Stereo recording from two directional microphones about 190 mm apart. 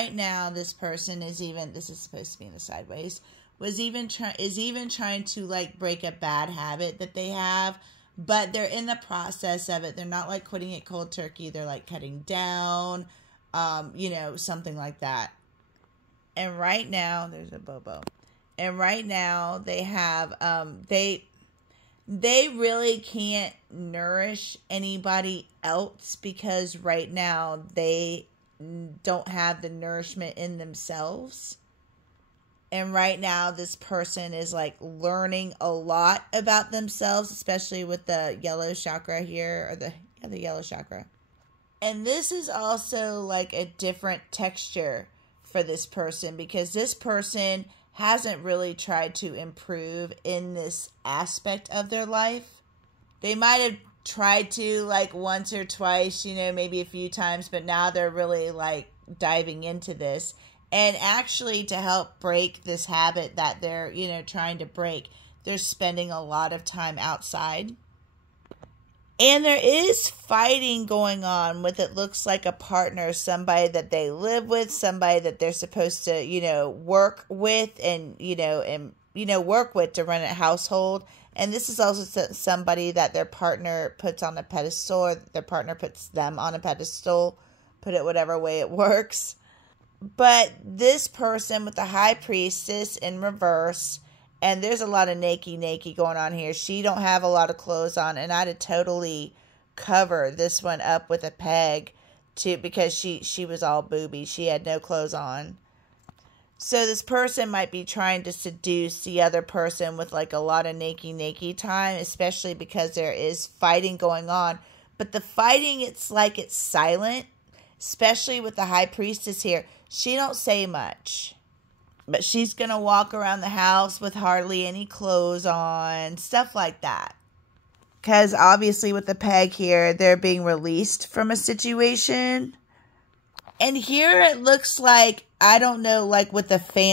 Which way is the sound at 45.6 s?
25° right (ahead or behind).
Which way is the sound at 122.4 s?
25° right (ahead or behind).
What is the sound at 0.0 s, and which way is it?
Speech, 30° right (ahead or behind).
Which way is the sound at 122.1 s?
40° right (ahead or behind).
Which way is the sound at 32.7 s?
30° right (ahead or behind).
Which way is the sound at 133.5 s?
25° left (ahead or behind).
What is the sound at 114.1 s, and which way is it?
A woman's voice, 25° right (ahead or behind).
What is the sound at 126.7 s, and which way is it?
A woman's voice, 15° left (ahead or behind).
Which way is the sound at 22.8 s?
25° right (ahead or behind).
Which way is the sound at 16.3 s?
30° right (ahead or behind).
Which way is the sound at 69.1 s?
30° right (ahead or behind).